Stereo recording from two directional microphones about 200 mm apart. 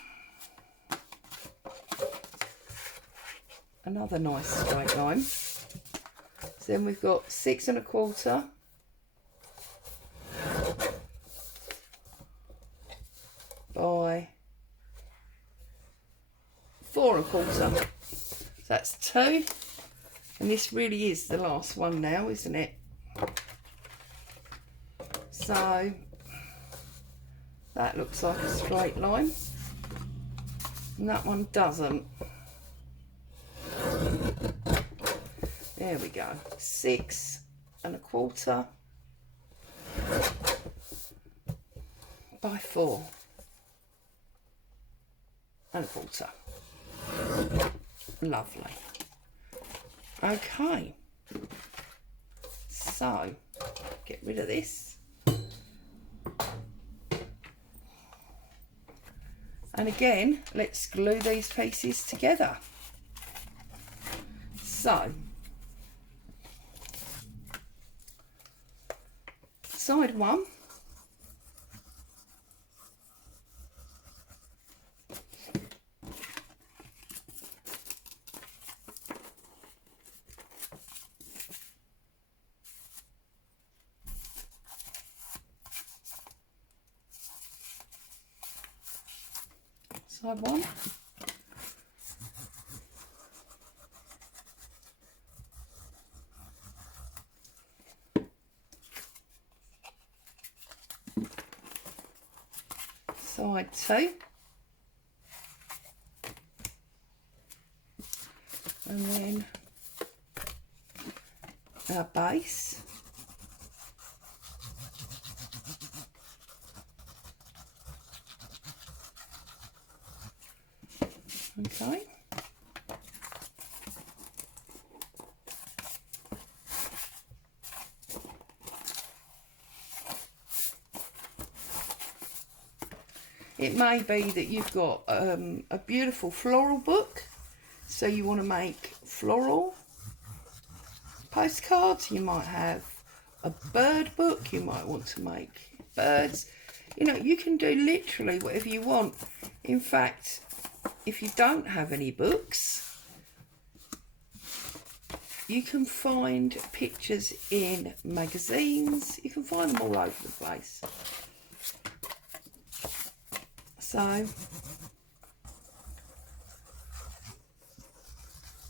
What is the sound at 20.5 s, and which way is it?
Speech, 30° right (ahead or behind).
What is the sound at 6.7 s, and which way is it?
Speech, 45° right (ahead or behind).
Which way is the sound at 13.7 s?
45° right (ahead or behind).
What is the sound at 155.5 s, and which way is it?
Speech, 45° right (ahead or behind).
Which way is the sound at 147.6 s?
45° right (ahead or behind).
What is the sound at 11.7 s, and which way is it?
Printer, 10° right (ahead or behind).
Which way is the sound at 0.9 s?
20° right (ahead or behind).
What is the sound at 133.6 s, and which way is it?
Speech, 45° right (ahead or behind).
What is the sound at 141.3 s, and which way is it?
Speech, 45° right (ahead or behind).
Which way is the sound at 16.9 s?
45° right (ahead or behind).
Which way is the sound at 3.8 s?
45° right (ahead or behind).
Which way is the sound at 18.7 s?
35° right (ahead or behind).